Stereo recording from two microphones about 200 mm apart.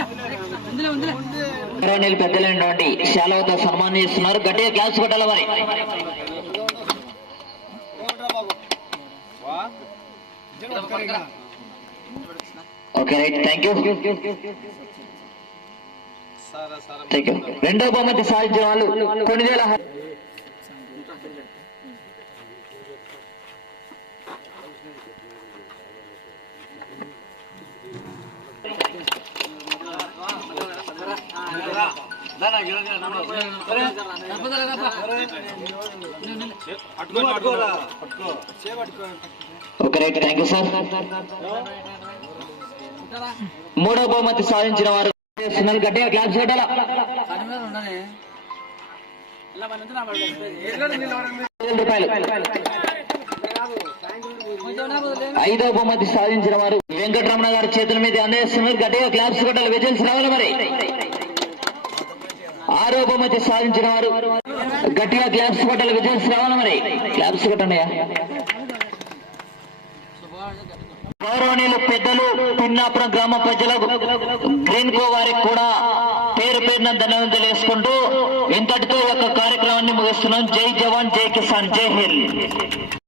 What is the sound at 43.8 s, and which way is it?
A man's voice, 45° left (ahead or behind).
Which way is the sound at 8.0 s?
5° left (ahead or behind).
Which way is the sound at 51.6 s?
50° left (ahead or behind).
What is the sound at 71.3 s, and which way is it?
A man's voice, 35° left (ahead or behind).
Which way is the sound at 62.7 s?
45° left (ahead or behind).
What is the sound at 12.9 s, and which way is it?
A man's voice, 45° left (ahead or behind).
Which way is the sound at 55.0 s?
50° left (ahead or behind).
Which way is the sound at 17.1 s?
40° left (ahead or behind).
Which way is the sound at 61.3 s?
15° left (ahead or behind).